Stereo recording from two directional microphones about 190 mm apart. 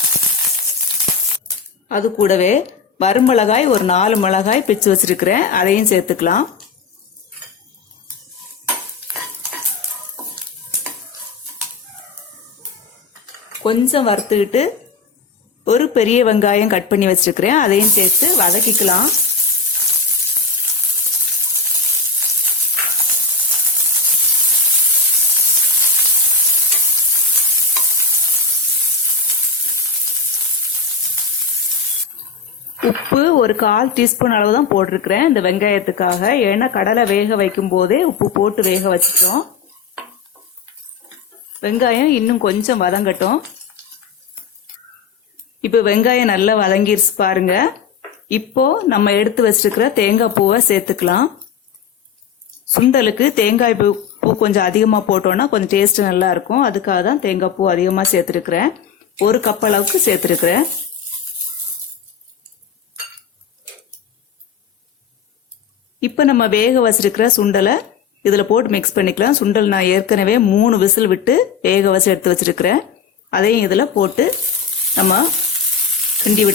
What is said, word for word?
அது கூடவே வரமிளகாய் ஒரு நாலு மிளகாய் பிச்சு வச்சிருக்கிறேன், அதையும் சேர்த்துக்கலாம். கொஞ்சம் வறுத்துக்கிட்டு ஒரு பெரிய வெங்காயம் கட் பண்ணி வச்சிருக்கிறேன், அதையும் சேர்த்து வதக்கிக்கலாம். உப்பு ஒரு கால் டீஸ்பூன் அளவு தான் போட்டிருக்கிறேன் இந்த வெங்காயத்துக்காக. ஏன்னா கடலை வேக வைக்கும் போதே உப்பு போட்டு வேக வச்சிட்டோம். வெங்காயம் இன்னும் கொஞ்சம் வதங்கட்டும். இப்போ வெங்காயம் நல்லா வதங்கிருச்சு பாருங்க. இப்போ நம்ம எடுத்து வச்சிருக்கிற தேங்காய் பூவை சேர்த்துக்கலாம். சுண்டலுக்கு தேங்காய் பூ பூ கொஞ்சம் அதிகமாக போட்டோம்னா கொஞ்சம் டேஸ்ட் நல்லா இருக்கும். அதுக்காக தான் தேங்காய் பூ அதிகமாக சேர்த்துருக்கிறேன். ஒரு கப் அளவுக்கு சேர்த்துருக்கிறேன். இப்போ நம்ம வேக வச்சிருக்கிற சுண்டலை இதில் போட்டு மிக்ஸ் பண்ணிக்கலாம். சுண்டல் நான் ஏற்கனவே மூணு விசில் விட்டு வேக வச்சு எடுத்து வச்சிருக்கிறேன். அதையும் இதில் போட்டு நம்ம கிண்டி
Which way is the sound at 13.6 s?
25° left (ahead or behind).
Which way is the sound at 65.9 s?
50° left (ahead or behind).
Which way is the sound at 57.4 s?
45° left (ahead or behind).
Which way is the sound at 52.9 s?
50° left (ahead or behind).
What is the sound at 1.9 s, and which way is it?
Speech, 40° left (ahead or behind).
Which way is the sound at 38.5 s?
50° left (ahead or behind).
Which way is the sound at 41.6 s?
50° left (ahead or behind).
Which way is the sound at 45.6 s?
50° left (ahead or behind).